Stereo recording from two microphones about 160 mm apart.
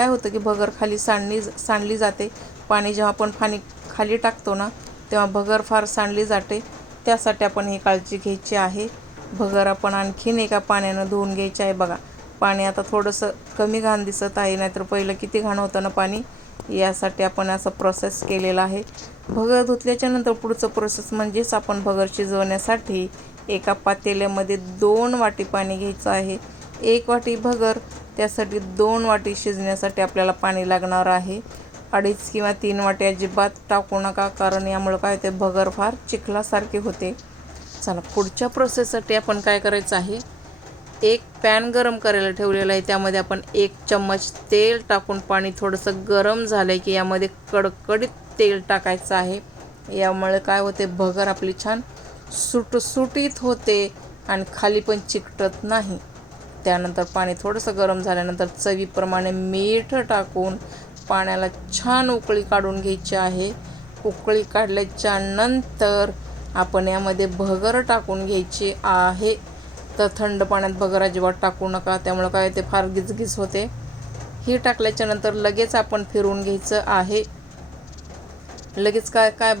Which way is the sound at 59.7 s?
20° right (ahead or behind).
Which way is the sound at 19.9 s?
15° right (ahead or behind).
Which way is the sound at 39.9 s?
25° right (ahead or behind).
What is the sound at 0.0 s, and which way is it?
A woman's voice, 20° right (ahead or behind).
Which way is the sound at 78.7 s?
20° right (ahead or behind).